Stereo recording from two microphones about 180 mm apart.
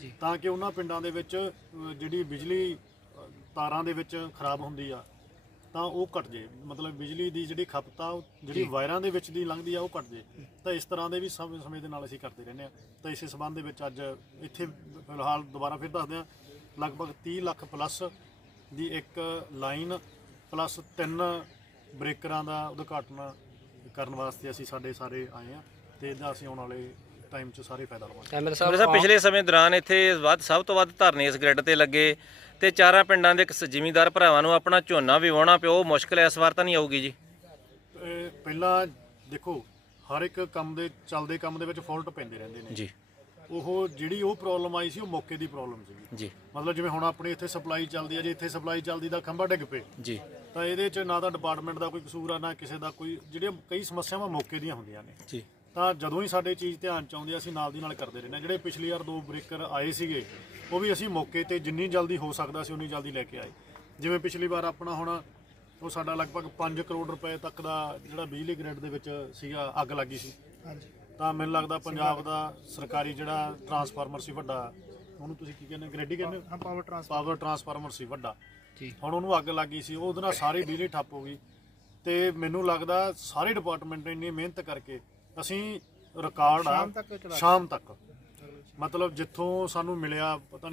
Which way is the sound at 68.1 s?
Centre (ahead or behind).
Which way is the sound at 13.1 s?
Centre (ahead or behind).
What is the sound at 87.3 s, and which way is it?
Speech, 20° right (ahead or behind).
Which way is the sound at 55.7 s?
10° left (ahead or behind).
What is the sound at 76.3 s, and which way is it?
Speech, 40° right (ahead or behind).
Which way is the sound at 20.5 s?
5° left (ahead or behind).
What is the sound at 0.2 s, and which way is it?
Speech, 5° left (ahead or behind).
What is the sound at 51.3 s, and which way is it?
A man's voice, centre (ahead or behind).